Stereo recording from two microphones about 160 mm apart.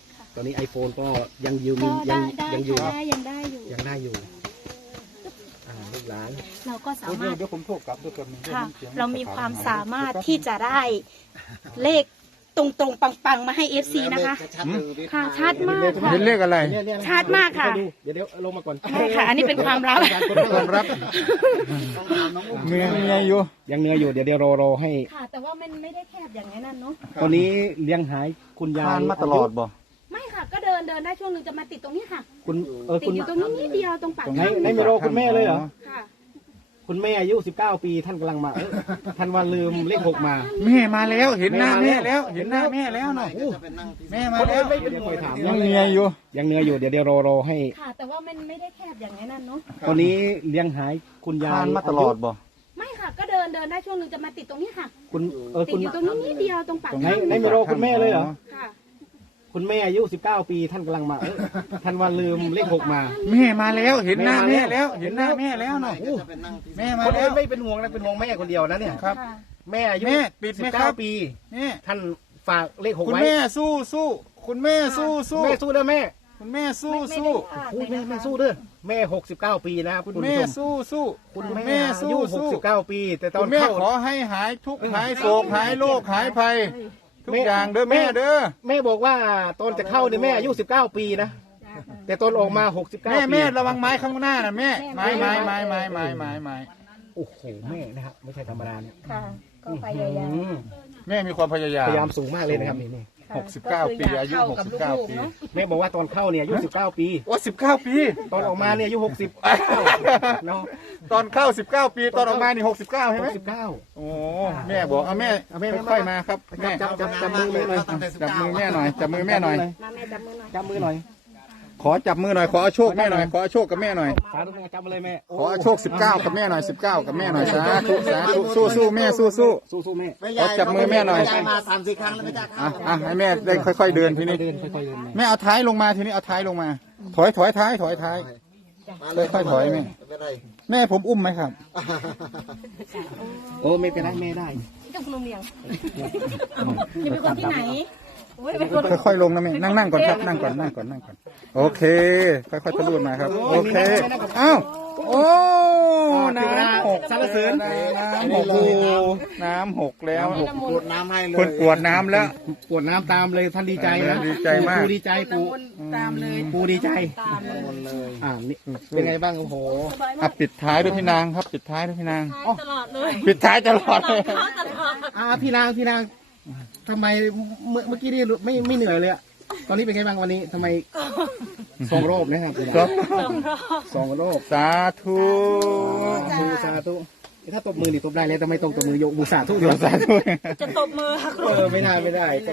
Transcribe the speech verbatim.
ตอนนี้ iPhone ก็ยังอยู่ยังยังอยู่ยังได้อยู่ยังได้อยู่ลูกหลานเราก็สามารถค่ะเรามีความสามารถที่จะได้เลขตรงตรงปังปังมาให้ เอฟ ซี นะคะค่ะชัดมากค่ะเป็นเลขอะไรชัดมากค่ะเดี๋ยวเดี๋ยวลงมาก่อนค่ะอันนี้เป็นความลับความลับเนื้อเนื้ออยู่ยังเนื้ออยู่เดี๋ยวเดี๋ยวรอรอให้ค่ะแต่ว่ามันไม่ได้แคบอย่างนั้นเนาะตอนนี้เลี้ยงหายคุณยายมาตลอดบ่ไม่ค่ะก็เดินเดินได้ช่วงนึงจะมาติดตรงนี้ค่ะคุณเออติดอยู่ตรงนี้นิดเดียวตรงปากทางไม่ไม่รอคุณแม่เลยเหรอค่ะคุณแม่อายุสิบเก้าปีท่านกำลังมาท่านว่าลืมเลขหกมาแม่มาแล้วเห็นหน้าแม่แล้วเห็นหน้าแม่แล้วหน่อยแม่มาแล้วไม่เป็นไรถามยังเนื้ออยู่ยังเนื้ออยู่เดี๋ยวเดี๋ยวรอรอให้ค่ะแต่ว่ามันไม่ได้แคบอย่างนั้นเนาะตอนนี้เลี้ยงหายคุณยายมาตลอดบ่ไม่ค่ะก็เดินเดินได้ช่วงนึงจะมาติดตรงนี้ค่ะคุณเออติดอยู่ตรงนี้นิดเดียวตรงปากทางไม่ไม่รอคุณแม่เลยเหรอค่ะคุณแม่อายุสิบเก้าปีท่านกำลังมาท่านว่าลืมเลขหกมาแม่มาแล้วเห็นหน้าแม่แล้วเห็นหน้าแม่แล้วหน่อยแม่มาแล้วไม่เป็นห่วงนะเป็นห่วงแม่คนเดียวนะเนี่ยครับแม่อายุสิบเก้าปีท่านฝากเลขหกไว้คุณแม่สู้สู้คุณแม่สู้สู้แม่สู้เด้อแม่คุณแม่สู้สู้คุณแม่แม่สู้เด้อแม่หกสิบเก้าปีนะคุณแม่สู้สู้คุณแม่อายุหกสิบเก้าปีแต่ตอนแม่ขอให้หายทุกข์หายโศกหายโรคหายภัยทุกอย่างเด้อแม่เด้อแม่บอกว่าตอนจะเข้าเนี่ยแม่อายุสิบเก้าปีนะแต่ตอนออกมาหกสิบเก้าปีแม่แม่ระวังไม้ข้างหน้านะแม่ไม้ไม้ไม้ไม้ไม้ไม้ไม้โอ้โหแม่นะครับไม่ใช่ธรรมดาเนี่ยค่ะก็พยายามแม่มีความพยายามพยายามสูงมากเลยนะครับนี่นี่หกสิบเก้าปีอายุหกสิบเก้าปีแม่บอกว่าตอนเข้าเนี่ยอายุสิบเก้าปีโอ้สิบเก้าปีตอนออกมาเนี่ยอายุหกสิบเนาะตอนเข้าสิบเก้าปีตอนออกมานี่หกสิบเก้าใช่ไหมสิบเก้าโอ้แม่บอกเอาแม่เอาแม่ค่อยมาครับแม่จับจับจับมือแม่หน่อยจับมือแม่หน่อยจับมือแม่หน่อยมาแม่จับมือหน่อยจับมือหน่อยขอจับมือหน่อยขอโชคแม่หน่อยขอโชคกับแม่หน่อยสาธุจับมาเลยแม่ขอโชคสิบเก้ากับแม่หน่อยสิบเก้ากับแม่หน่อยสาธุสาธุสู้สู้แม่สู้สู้สู้สู้แม่ขอจับมือแม่หน่อยมาสามสี่ครั้งแล้วไม่ได้อ่ะอ่ะให้แม่ได้ค่อยๆเดินทีนี้แม่เอาท้ายลงมาทีนี้เอาท้ายลงมาถอยถอยท้ายถอยท้ายค่อยๆถอยแม่แม่ผมอุ้มไหมครับโอ้ไม่เป็นไรแม่ได้เจ้าคุณลุงเลี้ยงจะเป็นคนที่ไหนค่อยๆลงนะแม่นั่งนั่งก่อนครับนั่งก่อนนั่งก่อนนั่งก่อนโอเคค่อยๆทะลุมาครับโอเคอ้าวโอ้น้ำหกสารเสริญน้ำหกน้ำหกแล้วกวดน้ำให้เลยคนกวดน้ำแล้วกวดน้ำตามเลยท่านดีใจนะดีใจมากปูดีใจปูตามเลยปูดีใจตามเลยอ่านี่เป็นไงบ้างโอ้โหอ่ะปิดท้ายด้วยพี่นางครับปิดท้ายด้วยพี่นางตลอดเลยปิดท้ายตลอดเลยอ่าพี่นางพี่นางทำไมเมื่อเมื่อกี้นี่ไม่ไม่เหนื่อยเลยอะตอนนี้เป็นไงบ้างวันนี้ทำไมสองรอบนะครับสองรอบสองรอบสาธุสาธุสาธุถ้าตบมือนี่ตบได้เลยแต่ไม่ต้องตบมือยกบูชาทุกอย่างสาธุจะตบมือเออไม่ได้ไม่ได้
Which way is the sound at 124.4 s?
65° right (ahead or behind).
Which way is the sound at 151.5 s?
15° right (ahead or behind).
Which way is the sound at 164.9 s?
80° right.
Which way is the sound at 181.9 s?
50° right (ahead or behind).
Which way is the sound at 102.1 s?
75° right (ahead or behind).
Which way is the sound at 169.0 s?
30° right (ahead or behind).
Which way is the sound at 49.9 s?
70° right (ahead or behind).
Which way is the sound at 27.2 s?
70° right (ahead or behind).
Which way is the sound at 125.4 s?
20° right (ahead or behind).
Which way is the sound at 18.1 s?
40° right (ahead or behind).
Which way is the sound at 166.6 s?
65° right (ahead or behind).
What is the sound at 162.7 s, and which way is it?
Speech, 90° right.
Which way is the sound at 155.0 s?
20° right (ahead or behind).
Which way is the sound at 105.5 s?
50° right (ahead or behind).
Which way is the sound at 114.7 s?
10° left (ahead or behind).